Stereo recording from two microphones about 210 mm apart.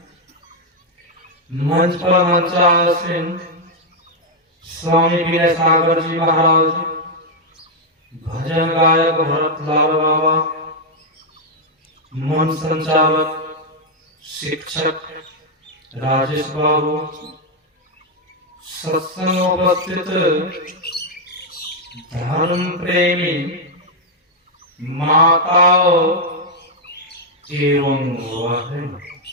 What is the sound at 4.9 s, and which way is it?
Mantra, 40° right (ahead or behind).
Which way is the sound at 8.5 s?
40° right (ahead or behind).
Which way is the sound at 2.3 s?
45° right (ahead or behind).